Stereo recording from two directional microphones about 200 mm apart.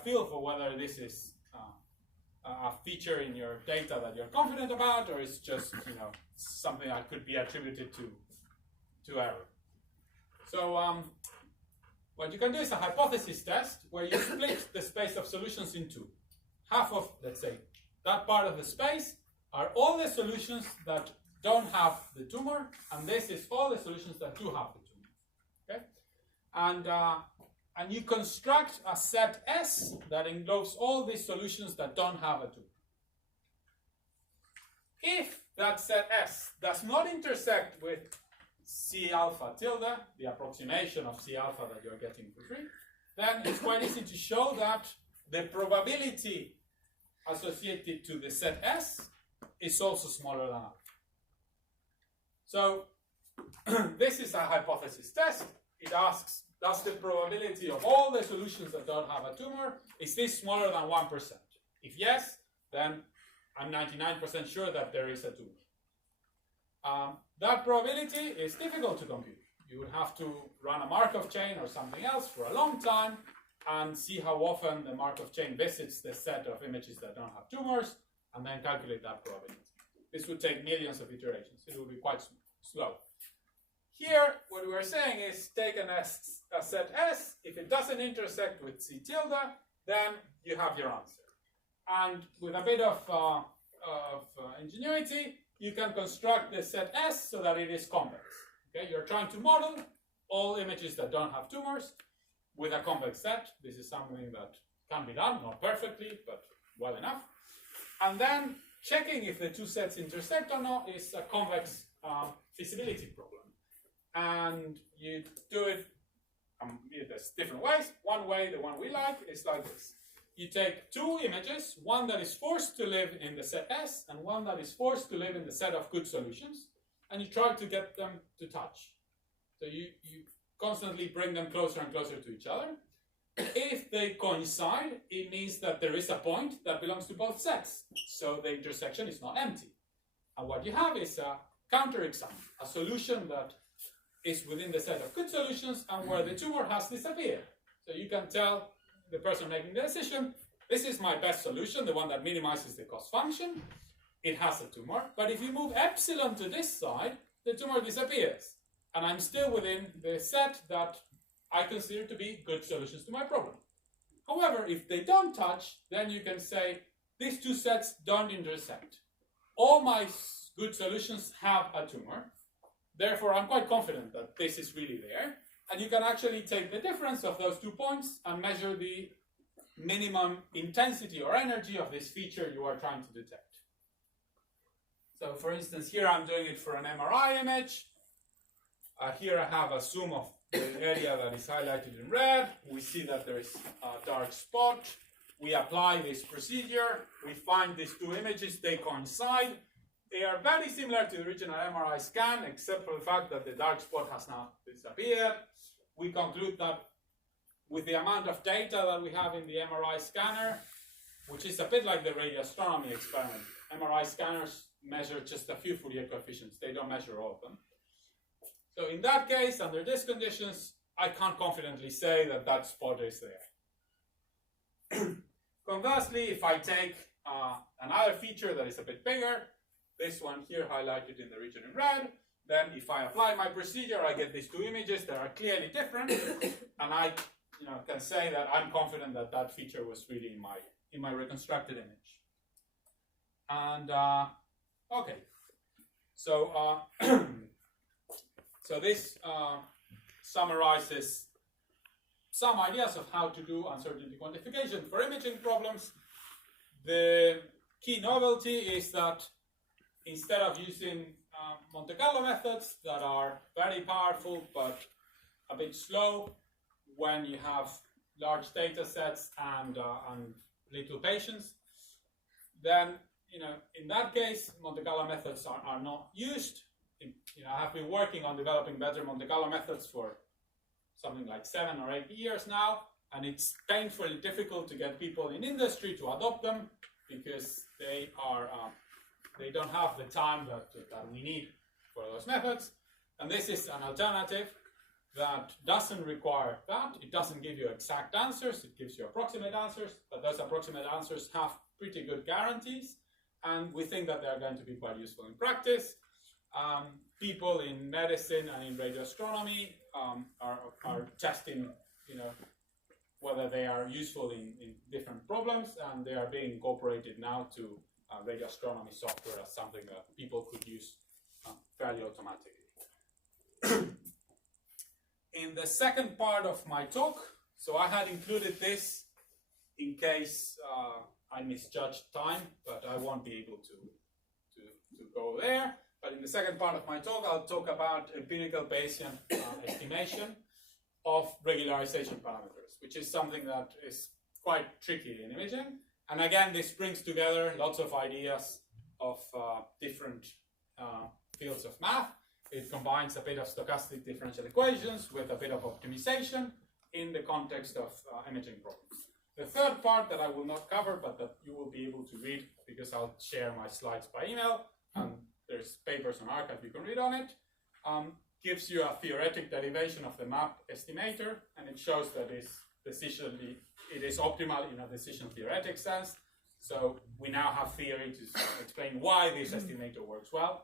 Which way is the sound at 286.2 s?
30° left (ahead or behind).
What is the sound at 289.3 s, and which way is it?
Speech, 30° left (ahead or behind).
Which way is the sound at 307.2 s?
30° left (ahead or behind).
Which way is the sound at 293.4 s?
30° left (ahead or behind).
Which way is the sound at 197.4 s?
10° left (ahead or behind).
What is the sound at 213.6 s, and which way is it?
Speech, 25° left (ahead or behind).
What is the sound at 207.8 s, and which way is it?
Speech, 25° left (ahead or behind).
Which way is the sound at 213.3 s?
Centre (ahead or behind).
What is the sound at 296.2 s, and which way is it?
Speech, 30° left (ahead or behind).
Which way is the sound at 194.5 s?
20° left (ahead or behind).